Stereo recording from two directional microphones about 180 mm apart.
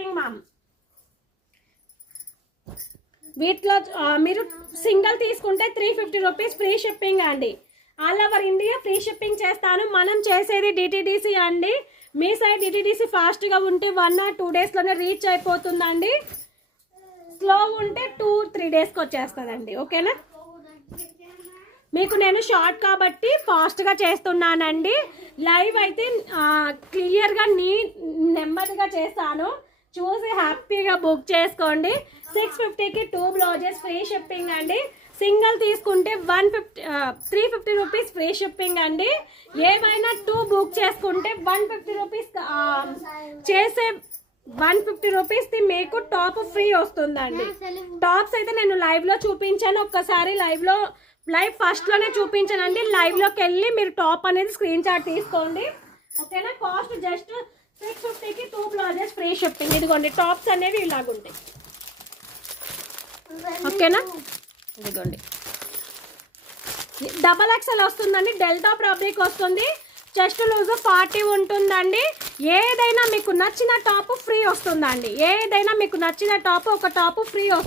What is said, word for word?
వీటిలో మీరు సింగిల్ తీసుకుంటే three fifty rupees free shipping అండి. All over India free shipping చేస్తాను. మనం చేసేది డిటిడిసి అండి. మీ సైడ్ డిటిడిసి ఫాస్ట్గా ఉంటే వన్ ఆర్ టూ డేస్లోనే రీచ్ అయిపోతుందండి. స్లో ఉంటే టూ త్రీ డేస్కి వచ్చేస్తుందండి. ఓకేనా, మీకు నేను షార్ట్ కాబట్టి ఫాస్ట్గా చేస్తున్నానండి. లైవ్ అయితే క్లియర్గా నీ నెమ్మదిగా చేస్తాను. చూసి హ్యాపీగా బుక్ చేసుకోండి. సిక్స్ ఫిఫ్టీకి టూ బ్లౌజెస్ ఫ్రీ షిప్పింగ్ అండి. సింగిల్ తీసుకుంటే one fifty three fifty rupees free shipping అండి. ఏమైనా టూ బుక్ చేసుకుంటే వన్ ఫిఫ్టీ రూపీస్ చేసే వన్ ఫిఫ్టీ రూపీస్ది మీకు టాప్ ఫ్రీ వస్తుందండి. టాప్స్ అయితే నేను లైవ్లో చూపించాను. ఒక్కసారి లైవ్లో లైవ్ ఫస్ట్లోనే చూపించానండి. లైవ్లోకి వెళ్ళి మీరు టాప్ అనేది స్క్రీన్ షాట్ తీసుకోండి. ఓకేనా, కాస్ట్ జస్ట్ సిక్స్ ఫిఫ్టీకి టూ బ్లౌజెస్ ఫ్రీ షిప్పింగ్. ఇదిగోండి టాప్స్ అనేవి ఇలాగుంటాయి. ఓకేనా, ఇదిగోండి డబల్ ఎక్స్ఎల్ వస్తుందండి. డెల్టా ఫ్యాబ్రిక్ వస్తుంది. చెస్ట్ లూజ్ ఫార్టీ ఉంటుందండి. ఏదైనా మీకు నచ్చిన టాప్ ఫ్రీ వస్తుందండి. ఏదైనా మీకు నచ్చిన టాప్ ఒక టాప్ ఫ్రీ వస్తుంది.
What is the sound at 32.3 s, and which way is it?
A woman's voice, 30° left (ahead or behind).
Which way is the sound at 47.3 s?
45° left (ahead or behind).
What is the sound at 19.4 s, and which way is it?
A woman's voice, 15° left (ahead or behind).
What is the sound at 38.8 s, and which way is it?
A woman's voice, 30° left (ahead or behind).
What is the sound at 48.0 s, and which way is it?
A woman's voice, 15° left (ahead or behind).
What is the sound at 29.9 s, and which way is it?
A woman's voice, 20° left (ahead or behind).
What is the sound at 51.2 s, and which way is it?
A woman's voice, centre (ahead or behind).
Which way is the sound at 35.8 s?
10° left (ahead or behind).